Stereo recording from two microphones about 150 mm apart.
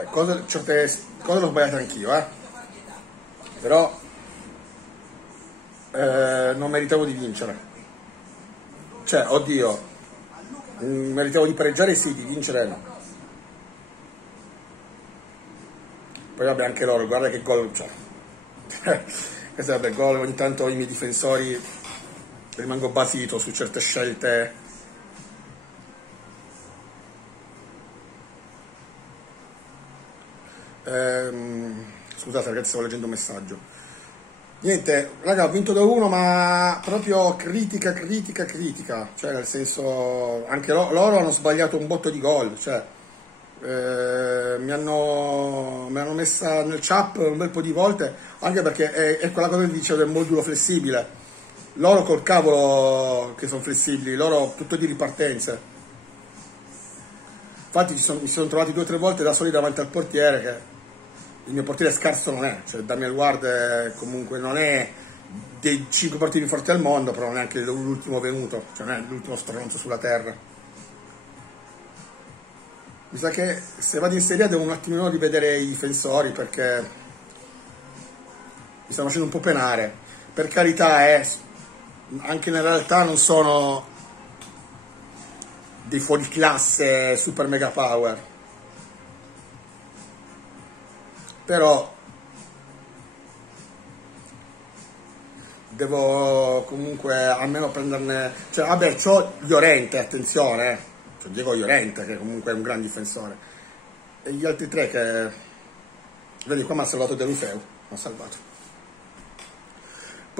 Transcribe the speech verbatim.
Cose, certe cose l'ho sbagliate anch'io, eh. Però eh, non meritavo di vincere. Cioè, oddio, meritavo di pareggiare sì, di vincere no. Poi vabbè, anche loro, guarda che gol, cioè. Questo vabbè, gol, ogni tanto i miei difensori rimango basito su certe scelte. Ehm, scusate ragazzi, stavo leggendo un messaggio. Niente, raga, ho vinto da uno, ma proprio critica, critica, critica. Cioè, nel senso, anche lo, loro hanno sbagliato un botto di gol. Cioè, eh, mi, hanno, mi hanno messa nel chap un bel po' di volte, anche perché è, è quella cosa che dicevo del modulo flessibile. Loro col cavolo che sono flessibili, loro tutto di ripartenze. Infatti ci sono, mi sono trovati due o tre volte da soli davanti al portiere, che il mio portiere scarso non è, cioè Damian Ward comunque non è dei cinque portieri più forti al mondo, però non è anche l'ultimo venuto, cioè non è l'ultimo stronzo sulla terra. Mi sa che se vado in Serie A devo un attimino rivedere i difensori, perché mi stanno facendo un po' penare. Per carità, eh, anche nella realtà non sono dei fuori classe super mega power, però devo comunque almeno prenderne, cioè vabbè, c'ho Llorente, attenzione, eh. c'ho Diego Llorente che comunque è un gran difensore, e gli altri tre che, vedi qua mi ha salvato De Lufeu, mi ha salvato.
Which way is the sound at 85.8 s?
20° right (ahead or behind).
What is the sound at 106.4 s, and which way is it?
Speech, 15° right (ahead or behind).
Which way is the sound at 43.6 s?
20° right (ahead or behind).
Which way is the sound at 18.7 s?
15° right (ahead or behind).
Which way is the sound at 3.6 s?
25° right (ahead or behind).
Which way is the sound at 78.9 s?
20° right (ahead or behind).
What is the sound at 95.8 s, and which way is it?
Speech, 25° right (ahead or behind).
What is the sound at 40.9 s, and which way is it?
Speech, 25° right (ahead or behind).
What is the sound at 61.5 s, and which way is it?
Speech, 20° right (ahead or behind).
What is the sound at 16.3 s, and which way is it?
Speech, 20° right (ahead or behind).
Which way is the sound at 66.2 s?
20° right (ahead or behind).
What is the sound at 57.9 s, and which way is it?
Speech, 20° right (ahead or behind).